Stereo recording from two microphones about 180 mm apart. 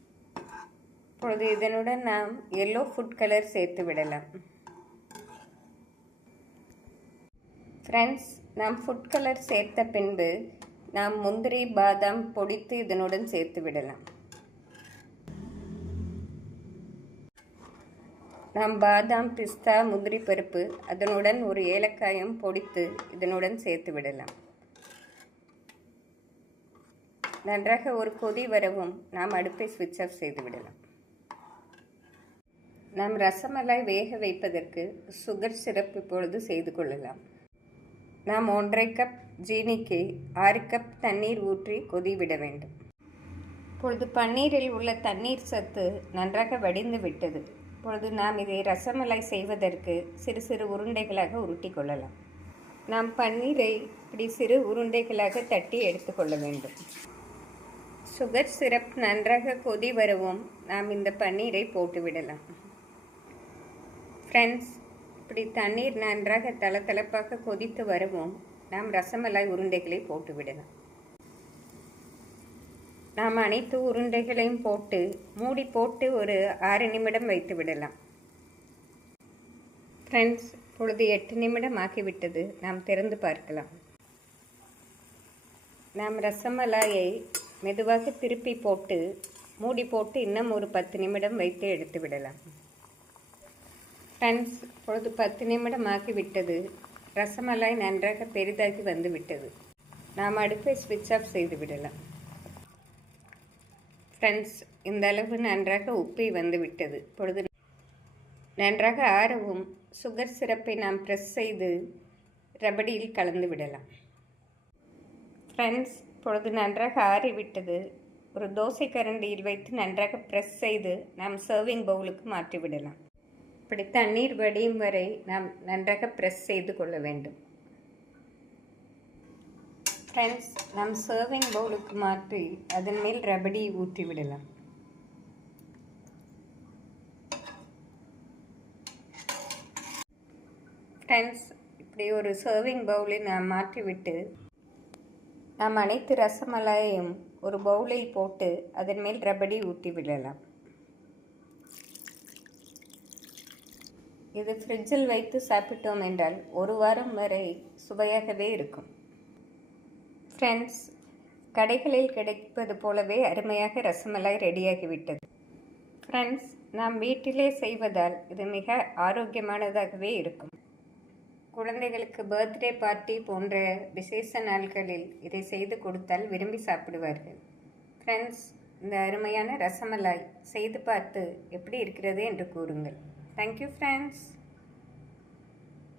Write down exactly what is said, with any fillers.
இப்பொழுது இதனுடன் நாம் எல்லோ ஃபுட் கலர் சேர்த்து விடலாம். ஃப்ரெண்ட்ஸ், நாம் ஃபுட் கலர் சேர்த்த பின்பு நாம் முந்திரி பாதாம் பொடித்து இதனுடன் சேர்த்து விடலாம். நாம் பாதாம், பிஸ்தா, முந்திரி பருப்பு அதனுடன் ஒரு ஏலக்காயும் பொடித்து இதனுடன் சேர்த்து விடலாம். நன்றாக ஒரு கொதி வரவும் நாம் அடுப்பை ஸ்விட்ச் ஆஃப் செய்து விடலாம். நாம் ரசமலாய் வேக வைப்பதற்கு சுகர் சிரப் இப்பொழுது செய்து கொள்ளலாம். நாம் ஒன்றரை கப் ஜீனிக்கு ஆறு கப் தண்ணீர் ஊற்றி கொதி விட வேண்டும். இப்பொழுது பன்னீரில் உள்ள தண்ணீர் சத்து நன்றாக வடிந்து விட்டது. இப்பொழுது நாம் இதை ரசமலாய் செய்வதற்கு சிறு சிறு உருண்டைகளாக உருட்டி கொள்ளலாம். நாம் பன்னீரை இப்படி சிறு உருண்டைகளாக தட்டி எடுத்துக்கொள்ள வேண்டும். சுகர் சிரப் நன்றாக கொதி வரவும் நாம் இந்த பன்னீரை போட்டு விடலாம். ஃப்ரெண்ட்ஸ், இப்படி தண்ணீர் நன்றாக தளதளப்பாக கொதித்து வரவும் நாம் ரசமலாய் உருண்டைகளை போட்டு விடலாம். நாம் அனைத்து உருண்டைகளையும் போட்டு மூடி போட்டு ஒரு ஆறு நிமிடம் வைத்து விடலாம். ஃப்ரெண்ட்ஸ், இப்பொழுது எட்டு நிமிடம் ஆகிவிட்டது. நாம் திறந்து பார்க்கலாம். நாம் ரசமலாயை மெதுவாக திருப்பி போட்டு மூடி போட்டு இன்னும் ஒரு பத்து நிமிடம் வைத்து எடுத்து விடலாம். ஃப்ரெண்ட்ஸ், இப்பொழுது பத்து நிமிடம் ஆகிவிட்டது. ரசமலாய் நன்றாக பெரிதாகி வந்து விட்டது. நாம் அடுப்பை ஸ்விட்ச் ஆஃப் செய்து விடலாம். ஃப்ரெண்ட்ஸ், இந்த அளவு நன்றாக உப்பி வந்து விட்டது. இப்பொழுது நன்றாக ஆறவும் சுகர் சிரப்பை நாம் ப்ரெஸ் செய்து ரபடியில் கலந்து விடலாம். ஃப்ரெண்ட்ஸ், இப்பொழுது நன்றாக ஆறிவிட்டது. ஒரு தோசை கரண்டியில் வைத்து நன்றாக ப்ரெஸ் செய்து நாம் சர்விங் பவுலுக்கு மாற்றி விடலாம். இப்படி தண்ணீர் வடியும் வரை நாம் நன்றாக ப்ரெஸ் செய்து கொள்ள வேண்டும். ஃப்ரெண்ட்ஸ், நாம் சர்விங் பவுலுக்கு மாற்றி அதன் மேல் ரபடி ஊற்றி விடலாம். ஃப்ரெண்ட்ஸ், இப்படி ஒரு சர்விங் பவுலில் நாம் மாற்றிவிட்டு நாம் அனைத்து ரசமலாயையும் ஒரு பவுலில் போட்டு அதன் மேல் ரபடி ஊற்றி விடலாம். இது ஃப்ரிட்ஜில் வைத்து சாப்பிட்டோம் என்றால் ஒரு வாரம் வரை சுவையாகவே இருக்கும். ஃப்ரெண்ட்ஸ், கடைகளில் கிடைப்பது போலவே அருமையாக ரசமலாய் ரெடியாகிவிட்டது. ஃப்ரெண்ட்ஸ், நாம் வீட்டிலே செய்வதால் இது மிக ஆரோக்கியமானதாகவே இருக்கும். குழந்தைகளுக்கு பர்த்டே பார்ட்டி போன்ற விசேஷ நாட்களில் இதை செய்து கொடுத்தால் விரும்பி சாப்பிடுவார்கள். ஃப்ரெண்ட்ஸ், இந்த அருமையான ரசமலாய் செய்து பார்த்து எப்படி இருக்கிறது என்று கூறுங்கள். Thank you friends.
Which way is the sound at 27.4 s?
15° right (ahead or behind).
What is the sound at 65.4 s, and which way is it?
A woman's voice, 10° right (ahead or behind).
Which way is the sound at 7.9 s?
15° right (ahead or behind).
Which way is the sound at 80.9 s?
50° right (ahead or behind).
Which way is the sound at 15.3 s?
Centre (ahead or behind).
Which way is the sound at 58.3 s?
10° right (ahead or behind).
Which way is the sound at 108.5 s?
5° right (ahead or behind).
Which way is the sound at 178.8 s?
15° right (ahead or behind).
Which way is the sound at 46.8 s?
10° right (ahead or behind).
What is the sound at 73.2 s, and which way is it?
A woman's voice, 10° right (ahead or behind).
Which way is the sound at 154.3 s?
20° right (ahead or behind).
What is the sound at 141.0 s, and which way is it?
A woman's voice, 10° right (ahead or behind).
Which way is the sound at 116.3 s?
Centre (ahead or behind).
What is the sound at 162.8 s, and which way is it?
A woman's voice, 15° right (ahead or behind).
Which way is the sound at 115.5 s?
Centre (ahead or behind).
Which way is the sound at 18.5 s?
15° right (ahead or behind).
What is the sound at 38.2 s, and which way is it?
A woman's voice, 15° right (ahead or behind).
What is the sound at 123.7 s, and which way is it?
Speech, 15° right (ahead or behind).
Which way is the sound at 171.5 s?
10° right (ahead or behind).